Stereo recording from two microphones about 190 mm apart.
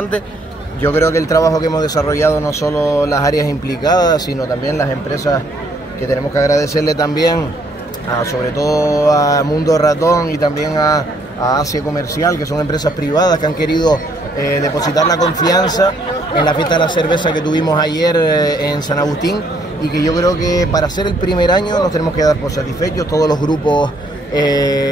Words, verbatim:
Yo creo que el trabajo que hemos desarrollado, no solo las áreas implicadas, sino también las empresas, que tenemos que agradecerle también, a, sobre todo a Mundo Ratón y también a, a Asia Comercial, que son empresas privadas que han querido eh, depositar la confianza en la fiesta de la cerveza que tuvimos ayer eh, en San Agustín, y que yo creo que para ser el primer año nos tenemos que dar por satisfechos todos los grupos eh,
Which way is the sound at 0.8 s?
15° left (ahead or behind).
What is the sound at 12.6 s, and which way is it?
Speech, 20° left (ahead or behind).